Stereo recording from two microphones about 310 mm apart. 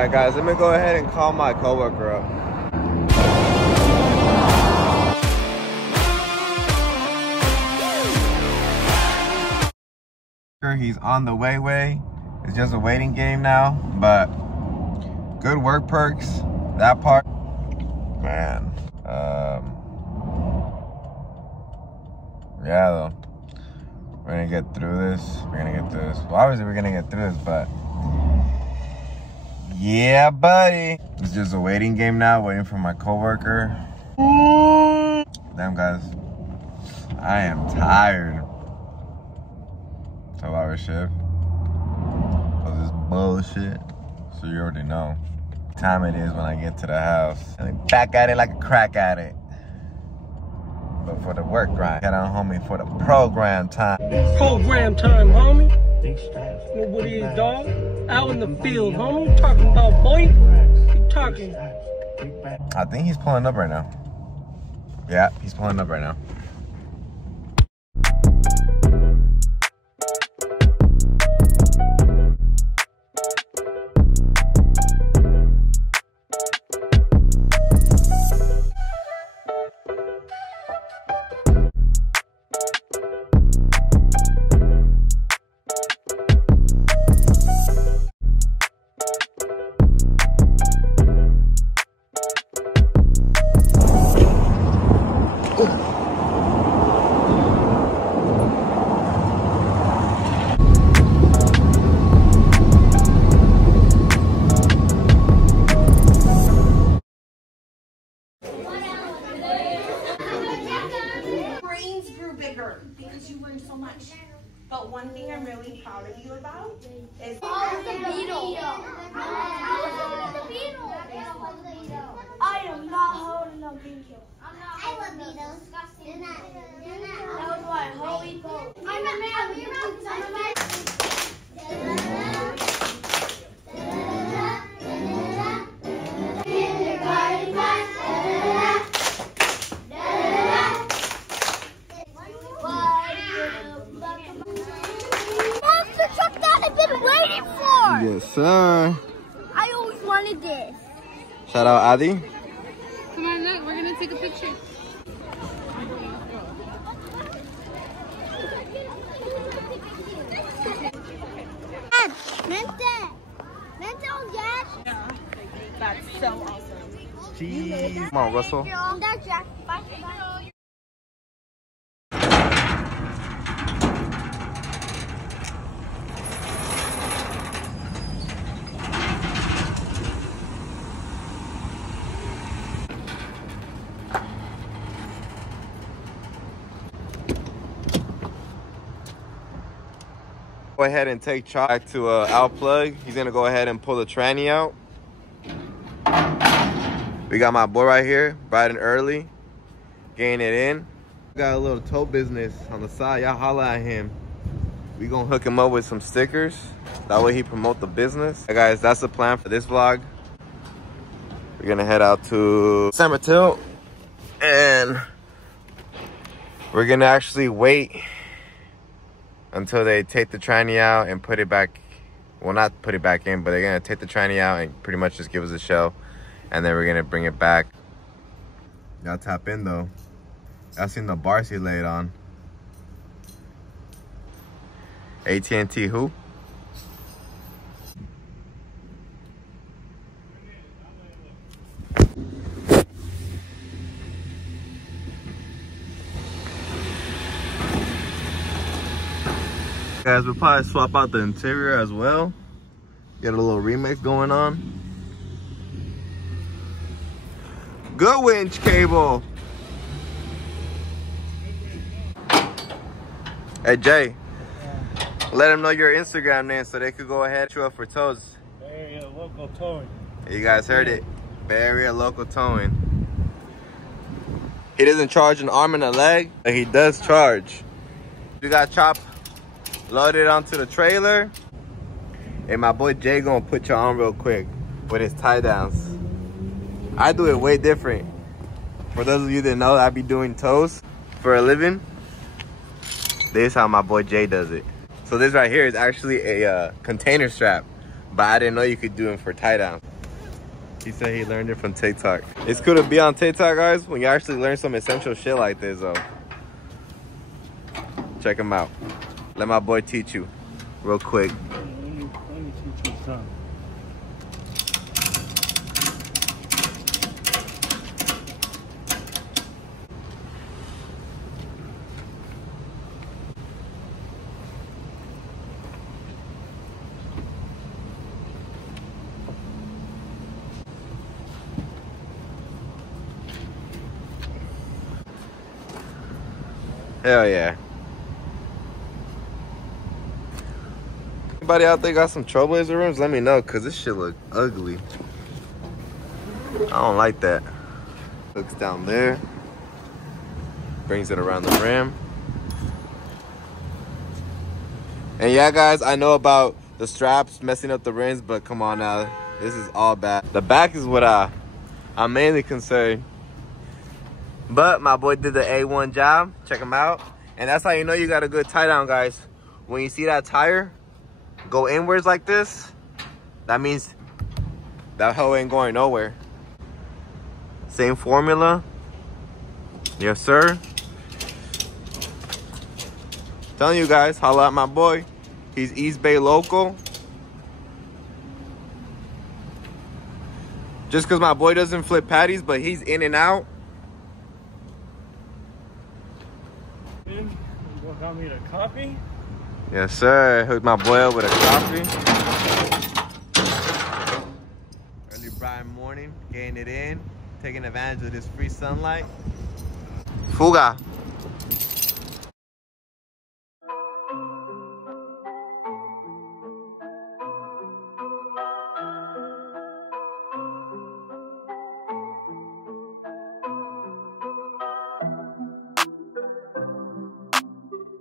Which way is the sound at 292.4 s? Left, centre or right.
Centre.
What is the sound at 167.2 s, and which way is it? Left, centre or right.
A child's voice, centre.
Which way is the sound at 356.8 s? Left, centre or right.
Centre.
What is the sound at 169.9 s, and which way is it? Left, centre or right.
Speech, right.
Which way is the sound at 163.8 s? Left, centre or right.
Centre.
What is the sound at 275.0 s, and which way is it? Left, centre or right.
Speech, centre.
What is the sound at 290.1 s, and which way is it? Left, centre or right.
Speech, centre.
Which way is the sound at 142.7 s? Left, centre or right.
Centre.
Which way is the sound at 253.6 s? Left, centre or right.
Centre.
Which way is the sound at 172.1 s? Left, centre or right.
Centre.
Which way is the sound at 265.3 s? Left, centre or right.
Centre.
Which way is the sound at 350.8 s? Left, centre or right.
Centre.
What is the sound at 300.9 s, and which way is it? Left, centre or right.
Speech, centre.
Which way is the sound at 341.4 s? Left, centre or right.
Centre.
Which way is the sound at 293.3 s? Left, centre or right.
Centre.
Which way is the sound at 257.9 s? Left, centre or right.
Centre.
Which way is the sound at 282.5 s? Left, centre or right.
Centre.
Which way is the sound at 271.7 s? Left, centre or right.
Centre.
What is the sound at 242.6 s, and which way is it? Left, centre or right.
Vehicle, centre.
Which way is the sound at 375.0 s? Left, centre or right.
Centre.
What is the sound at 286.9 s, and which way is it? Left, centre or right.
Speech, centre.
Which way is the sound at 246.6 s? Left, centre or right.
Centre.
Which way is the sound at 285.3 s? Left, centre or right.
Centre.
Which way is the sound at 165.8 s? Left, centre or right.
Left.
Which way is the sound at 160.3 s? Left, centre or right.
Right.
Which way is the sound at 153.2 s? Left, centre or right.
Right.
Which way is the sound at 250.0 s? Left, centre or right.
Centre.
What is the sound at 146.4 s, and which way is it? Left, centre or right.
Children playing, centre.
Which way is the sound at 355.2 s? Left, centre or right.
Centre.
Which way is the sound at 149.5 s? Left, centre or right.
Centre.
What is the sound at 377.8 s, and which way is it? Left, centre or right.
Speech, centre.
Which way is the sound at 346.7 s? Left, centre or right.
Centre.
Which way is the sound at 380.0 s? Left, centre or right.
Centre.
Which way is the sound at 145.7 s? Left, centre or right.
Centre.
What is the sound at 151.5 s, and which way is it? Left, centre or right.
A man's voice, centre.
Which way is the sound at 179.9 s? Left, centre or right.
Centre.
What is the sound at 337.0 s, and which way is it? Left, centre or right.
Speech, centre.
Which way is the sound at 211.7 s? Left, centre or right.
Centre.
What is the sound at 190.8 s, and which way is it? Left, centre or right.
Speech, centre.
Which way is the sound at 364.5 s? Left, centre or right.
Centre.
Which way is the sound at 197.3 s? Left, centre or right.
Centre.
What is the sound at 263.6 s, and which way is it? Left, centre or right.
Speech, centre.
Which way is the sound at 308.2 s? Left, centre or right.
Centre.